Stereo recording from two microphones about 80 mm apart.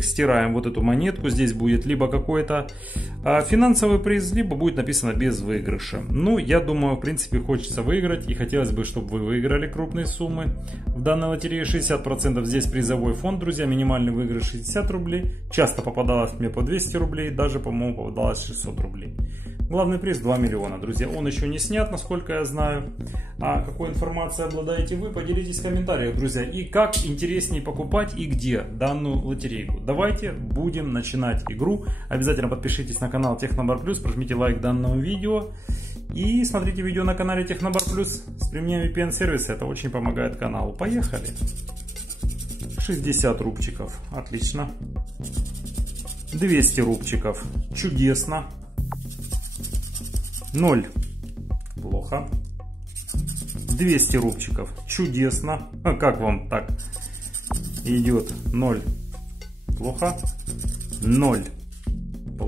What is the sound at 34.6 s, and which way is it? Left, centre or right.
Speech, centre.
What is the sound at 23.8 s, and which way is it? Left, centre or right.
Speech, right.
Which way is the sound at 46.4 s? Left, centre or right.
Right.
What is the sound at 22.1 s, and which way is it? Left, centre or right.
Speech, right.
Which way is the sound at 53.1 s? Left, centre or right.
Left.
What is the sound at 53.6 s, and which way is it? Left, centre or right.
Speech, right.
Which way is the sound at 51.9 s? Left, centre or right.
Right.